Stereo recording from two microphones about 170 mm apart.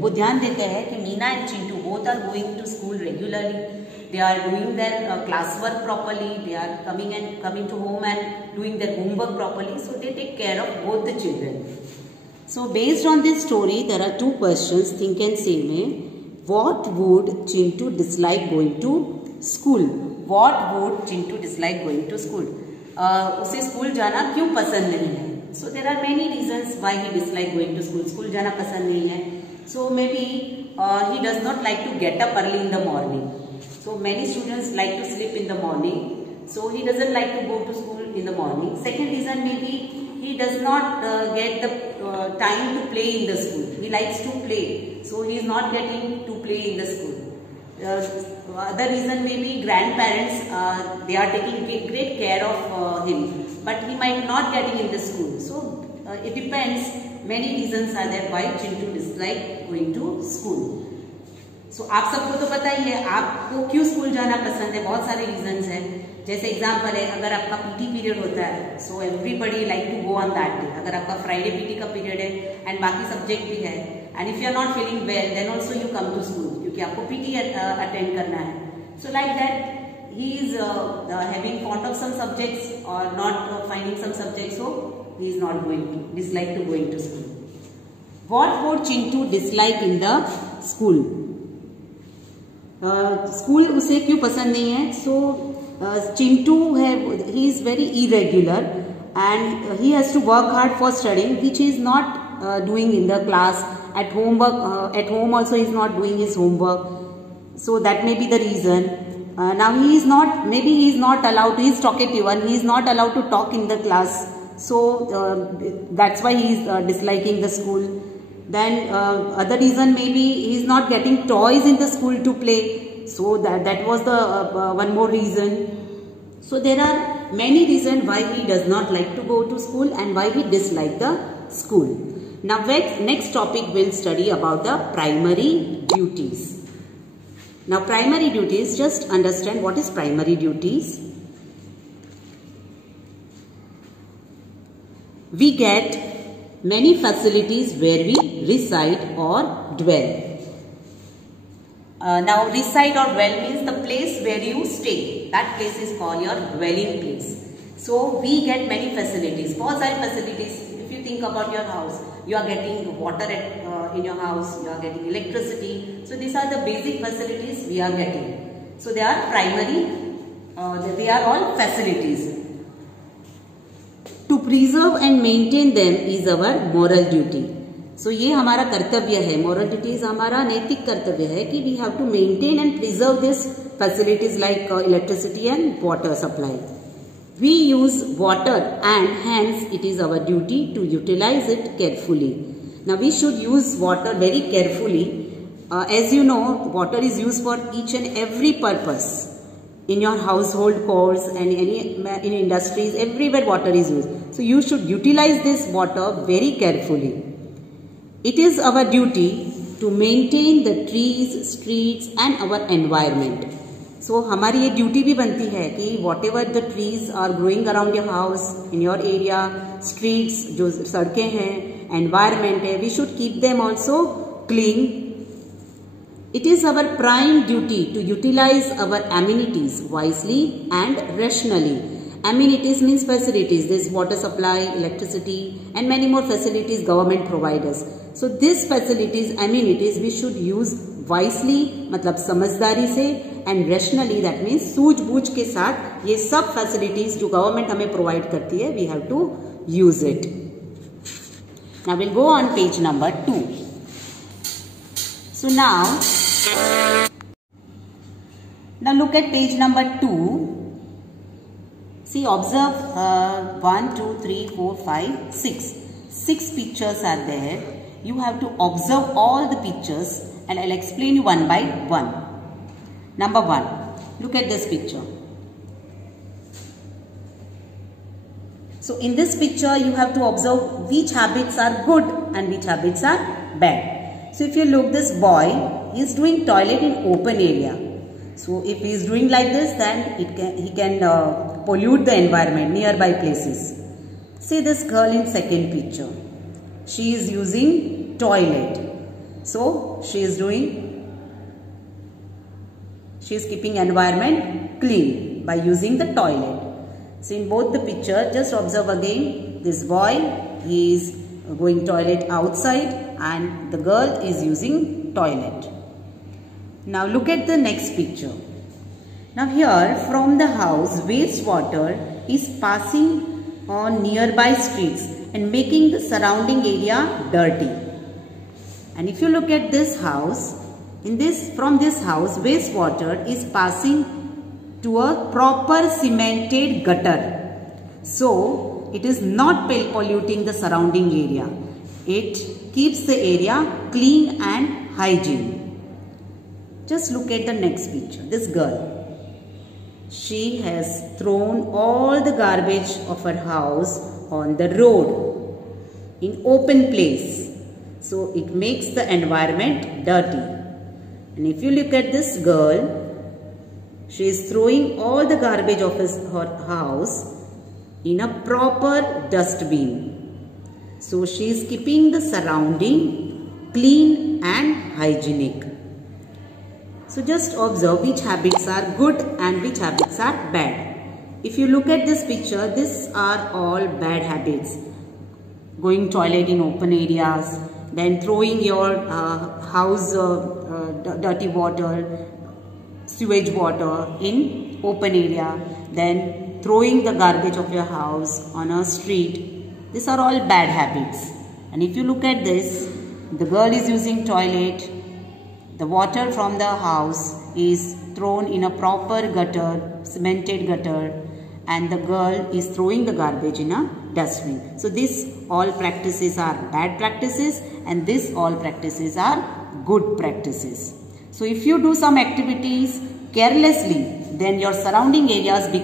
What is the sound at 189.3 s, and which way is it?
A woman's voice, 20° left (ahead or behind).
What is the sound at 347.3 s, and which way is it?
A woman's voice, 10° left (ahead or behind).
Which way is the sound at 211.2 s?
Centre (ahead or behind).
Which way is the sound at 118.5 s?
20° left (ahead or behind).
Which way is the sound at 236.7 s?
15° left (ahead or behind).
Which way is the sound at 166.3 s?
5° left (ahead or behind).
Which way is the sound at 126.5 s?
30° left (ahead or behind).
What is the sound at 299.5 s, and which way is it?
A woman's voice, 15° left (ahead or behind).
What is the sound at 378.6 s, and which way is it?
A woman's voice, 5° left (ahead or behind).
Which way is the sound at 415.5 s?
Centre (ahead or behind).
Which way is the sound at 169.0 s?
10° left (ahead or behind).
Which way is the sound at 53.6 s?
10° left (ahead or behind).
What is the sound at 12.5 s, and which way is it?
A woman's voice, 25° left (ahead or behind).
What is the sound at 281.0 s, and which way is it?
A woman's voice, 15° left (ahead or behind).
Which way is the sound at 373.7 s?
5° left (ahead or behind).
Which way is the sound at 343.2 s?
10° left (ahead or behind).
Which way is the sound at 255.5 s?
10° left (ahead or behind).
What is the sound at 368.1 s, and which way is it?
A woman's voice, 10° left (ahead or behind).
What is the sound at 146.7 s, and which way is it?
A woman's voice, 25° left (ahead or behind).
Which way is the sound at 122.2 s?
10° left (ahead or behind).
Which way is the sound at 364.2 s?
15° left (ahead or behind).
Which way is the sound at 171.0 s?
10° left (ahead or behind).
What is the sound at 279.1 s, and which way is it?
A woman's voice, 20° left (ahead or behind).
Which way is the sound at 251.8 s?
5° left (ahead or behind).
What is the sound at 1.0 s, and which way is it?
A woman's voice, centre (ahead or behind).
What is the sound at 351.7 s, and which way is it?
A woman's voice, 5° left (ahead or behind).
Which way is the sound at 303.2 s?
15° left (ahead or behind).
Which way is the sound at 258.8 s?
15° left (ahead or behind).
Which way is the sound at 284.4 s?
15° left (ahead or behind).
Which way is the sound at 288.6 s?
15° left (ahead or behind).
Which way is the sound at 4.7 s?
10° left (ahead or behind).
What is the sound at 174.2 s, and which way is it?
A woman's voice, 20° left (ahead or behind).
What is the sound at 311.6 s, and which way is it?
A woman's voice, 15° left (ahead or behind).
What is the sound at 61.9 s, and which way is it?
A woman's voice, 5° left (ahead or behind).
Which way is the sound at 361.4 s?
Centre (ahead or behind).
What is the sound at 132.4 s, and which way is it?
A woman's voice, 5° left (ahead or behind).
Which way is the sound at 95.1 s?
35° left (ahead or behind).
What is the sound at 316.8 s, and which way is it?
A woman's voice, centre (ahead or behind).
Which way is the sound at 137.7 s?
15° left (ahead or behind).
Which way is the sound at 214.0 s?
10° left (ahead or behind).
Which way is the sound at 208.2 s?
5° left (ahead or behind).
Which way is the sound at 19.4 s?
25° left (ahead or behind).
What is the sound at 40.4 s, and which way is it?
A woman's voice, 10° left (ahead or behind).